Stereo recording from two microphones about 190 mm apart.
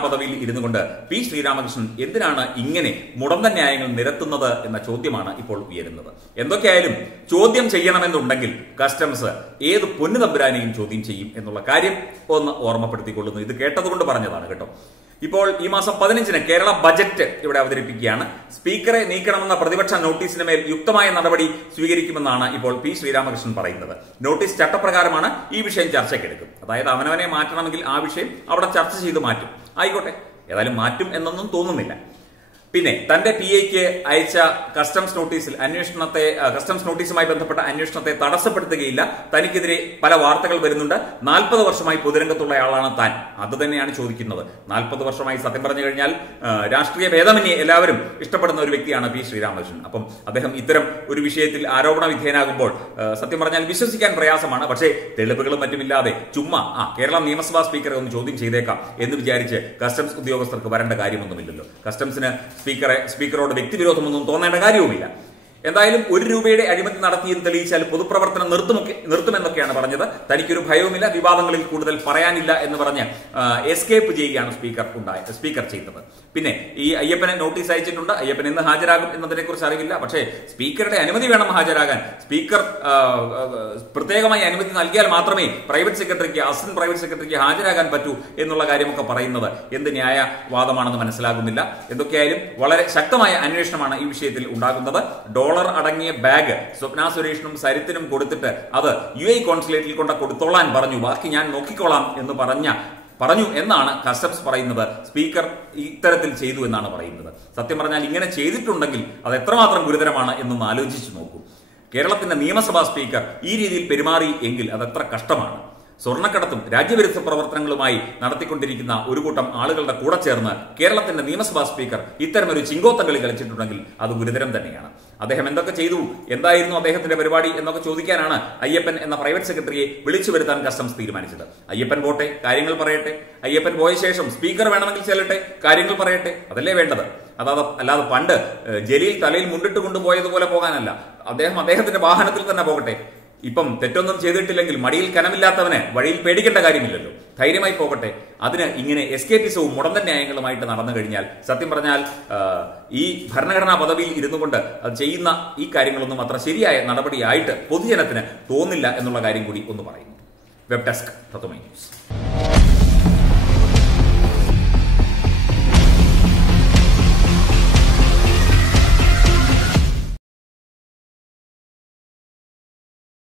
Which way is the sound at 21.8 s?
5° right (ahead or behind).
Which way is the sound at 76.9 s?
Centre (ahead or behind).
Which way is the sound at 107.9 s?
20° left (ahead or behind).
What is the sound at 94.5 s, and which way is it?
A man's voice, centre (ahead or behind).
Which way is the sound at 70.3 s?
5° right (ahead or behind).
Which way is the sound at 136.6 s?
Centre (ahead or behind).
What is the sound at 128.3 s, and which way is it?
A man's voice, 20° left (ahead or behind).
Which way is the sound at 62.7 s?
Centre (ahead or behind).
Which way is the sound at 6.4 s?
Centre (ahead or behind).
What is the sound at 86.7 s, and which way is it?
A man's voice, centre (ahead or behind).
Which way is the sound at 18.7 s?
5° right (ahead or behind).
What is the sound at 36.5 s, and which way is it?
A man's voice, 5° right (ahead or behind).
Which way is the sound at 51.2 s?
20° left (ahead or behind).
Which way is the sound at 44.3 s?
Centre (ahead or behind).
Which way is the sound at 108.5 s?
Centre (ahead or behind).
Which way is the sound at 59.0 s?
Centre (ahead or behind).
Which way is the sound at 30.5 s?
Centre (ahead or behind).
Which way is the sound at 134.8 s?
20° left (ahead or behind).